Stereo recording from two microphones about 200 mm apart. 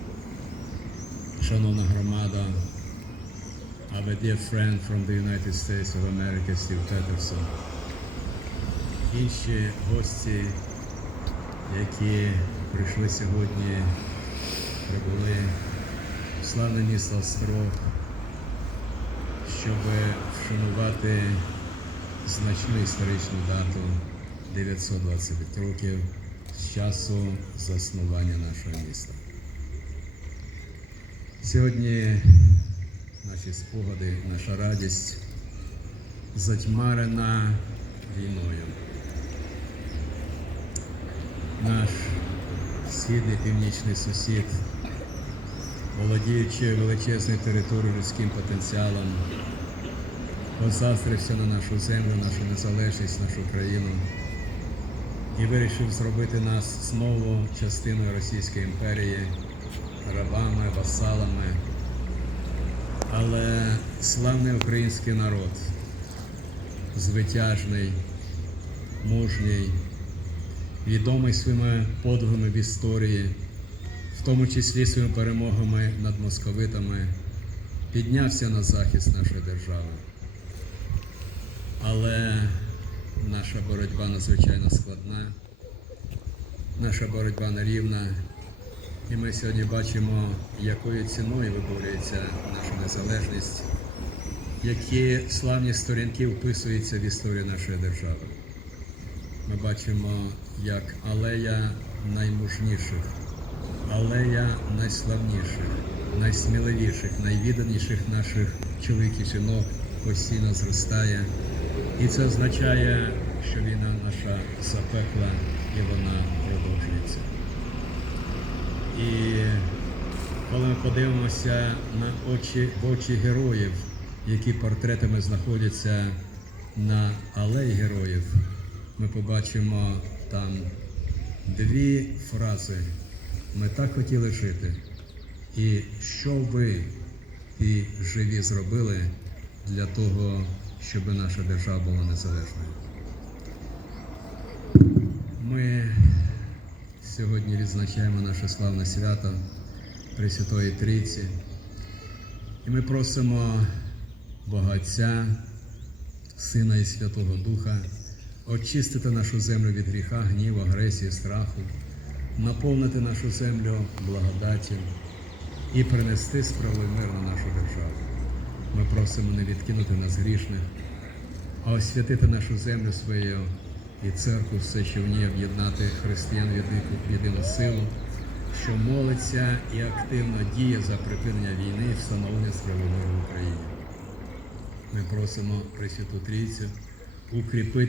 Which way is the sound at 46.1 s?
45° right (ahead or behind).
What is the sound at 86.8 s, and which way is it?
Speech, 50° right (ahead or behind).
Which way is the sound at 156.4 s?
45° right (ahead or behind).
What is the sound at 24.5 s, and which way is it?
A man's voice, 45° right (ahead or behind).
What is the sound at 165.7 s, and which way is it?
Speech, 45° right (ahead or behind).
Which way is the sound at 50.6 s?
45° right (ahead or behind).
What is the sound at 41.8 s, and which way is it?
A man's voice, 45° right (ahead or behind).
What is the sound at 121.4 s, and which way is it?
Speech, 40° right (ahead or behind).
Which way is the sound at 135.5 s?
45° right (ahead or behind).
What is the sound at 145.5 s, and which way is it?
A man's voice, 45° right (ahead or behind).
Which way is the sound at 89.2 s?
50° right (ahead or behind).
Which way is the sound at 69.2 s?
45° right (ahead or behind).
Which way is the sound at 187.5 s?
40° right (ahead or behind).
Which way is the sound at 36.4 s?
45° right (ahead or behind).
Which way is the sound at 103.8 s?
50° right (ahead or behind).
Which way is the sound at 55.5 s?
45° right (ahead or behind).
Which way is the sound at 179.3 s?
40° right (ahead or behind).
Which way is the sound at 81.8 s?
50° right (ahead or behind).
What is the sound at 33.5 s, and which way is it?
A man's voice, 45° right (ahead or behind).